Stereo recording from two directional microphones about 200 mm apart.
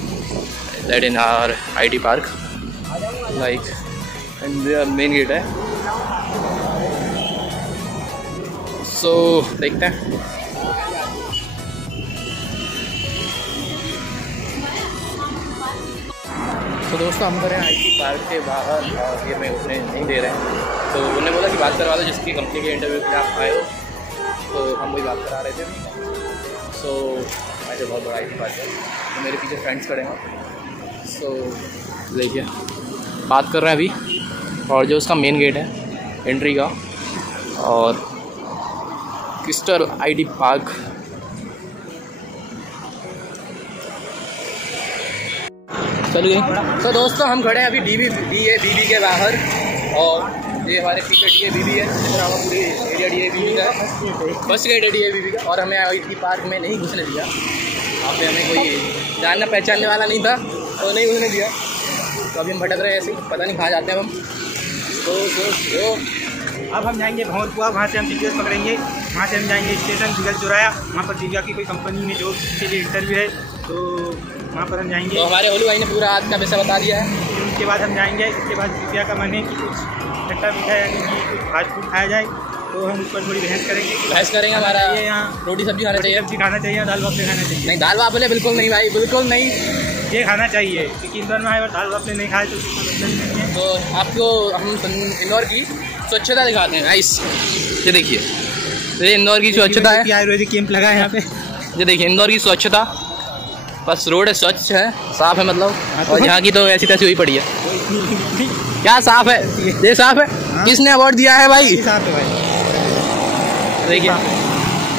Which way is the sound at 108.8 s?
10° left (ahead or behind).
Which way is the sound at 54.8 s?
20° left (ahead or behind).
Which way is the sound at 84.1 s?
25° left (ahead or behind).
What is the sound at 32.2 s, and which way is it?
Speech, 50° left (ahead or behind).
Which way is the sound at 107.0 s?
5° right (ahead or behind).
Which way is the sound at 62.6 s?
15° left (ahead or behind).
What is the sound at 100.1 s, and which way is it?
Speech, 55° left (ahead or behind).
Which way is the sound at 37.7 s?
5° right (ahead or behind).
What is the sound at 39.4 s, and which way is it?
Speech, centre (ahead or behind).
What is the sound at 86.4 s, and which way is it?
Speech, 5° right (ahead or behind).